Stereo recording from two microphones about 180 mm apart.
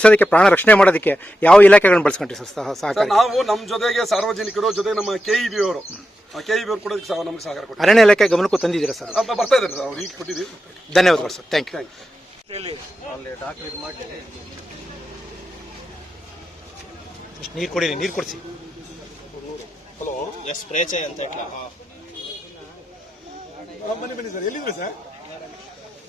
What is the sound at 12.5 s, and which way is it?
Speech, 30° right (ahead or behind).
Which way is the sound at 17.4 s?
Centre (ahead or behind).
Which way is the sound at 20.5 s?
45° left (ahead or behind).